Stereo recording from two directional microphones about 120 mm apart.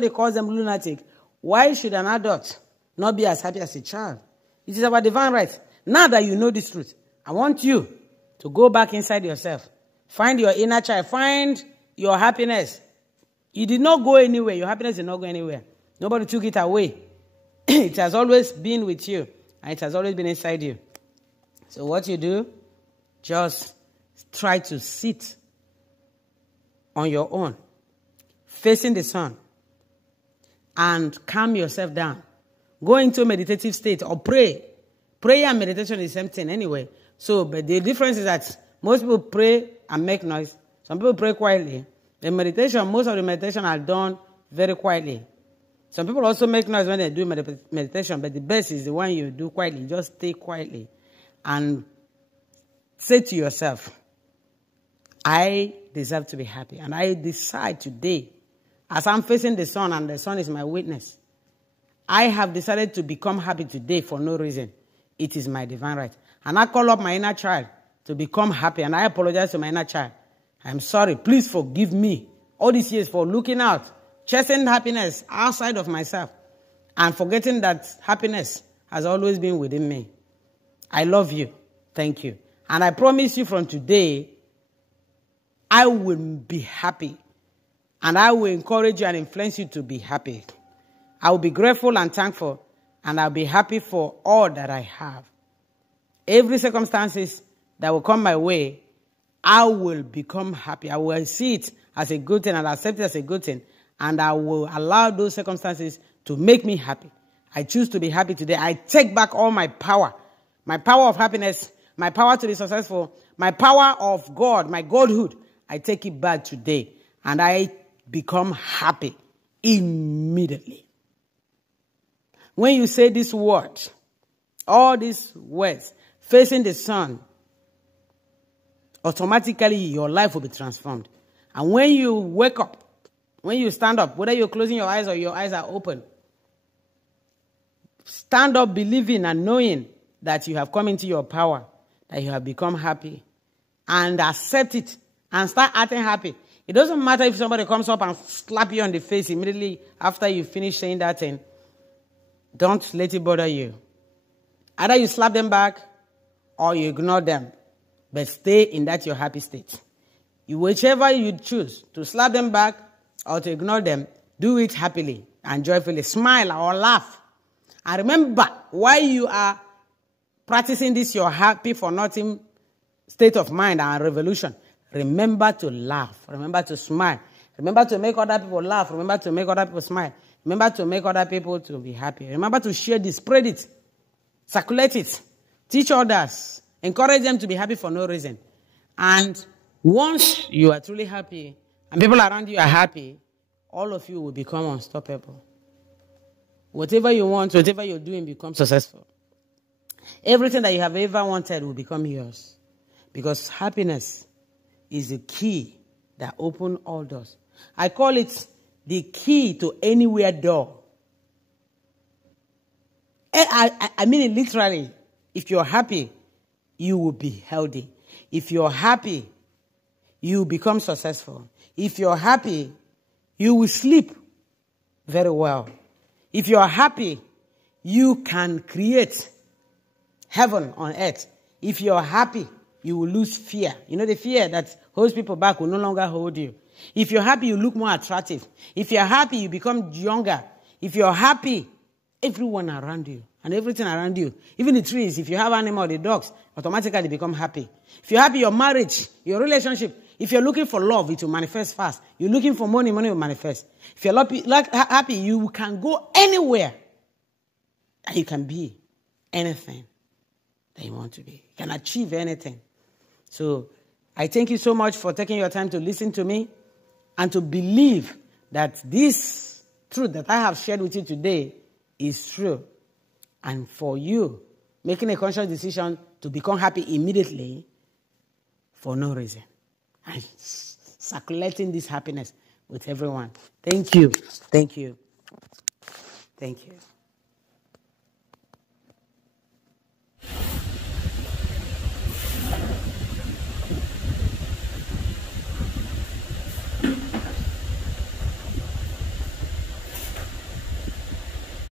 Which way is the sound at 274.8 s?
25° right (ahead or behind).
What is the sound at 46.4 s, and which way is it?
A man's voice, 15° right (ahead or behind).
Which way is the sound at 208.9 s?
15° right (ahead or behind).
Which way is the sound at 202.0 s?
30° right (ahead or behind).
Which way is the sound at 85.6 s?
15° right (ahead or behind).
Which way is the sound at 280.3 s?
30° right (ahead or behind).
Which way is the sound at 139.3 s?
10° right (ahead or behind).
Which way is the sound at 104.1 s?
20° right (ahead or behind).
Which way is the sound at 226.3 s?
15° right (ahead or behind).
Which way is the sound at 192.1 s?
35° right (ahead or behind).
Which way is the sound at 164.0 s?
30° right (ahead or behind).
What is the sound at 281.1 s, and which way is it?
Speech, 25° right (ahead or behind).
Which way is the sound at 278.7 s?
20° right (ahead or behind).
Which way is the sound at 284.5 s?
15° right (ahead or behind).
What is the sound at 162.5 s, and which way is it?
A man's voice, 15° right (ahead or behind).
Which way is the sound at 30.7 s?
15° right (ahead or behind).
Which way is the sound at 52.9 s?
15° right (ahead or behind).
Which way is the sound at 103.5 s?
10° right (ahead or behind).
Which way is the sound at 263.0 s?
15° right (ahead or behind).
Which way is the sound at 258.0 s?
5° right (ahead or behind).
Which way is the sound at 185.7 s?
25° right (ahead or behind).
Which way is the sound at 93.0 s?
15° right (ahead or behind).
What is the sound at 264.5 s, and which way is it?
A woman's voice, 10° right (ahead or behind).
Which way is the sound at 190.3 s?
30° right (ahead or behind).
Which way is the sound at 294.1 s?
Centre (ahead or behind).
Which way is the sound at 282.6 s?
20° right (ahead or behind).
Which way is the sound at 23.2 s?
10° right (ahead or behind).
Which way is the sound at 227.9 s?
30° right (ahead or behind).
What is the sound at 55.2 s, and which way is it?
A man's voice, 15° right (ahead or behind).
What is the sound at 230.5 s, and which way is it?
A man's voice, 15° right (ahead or behind).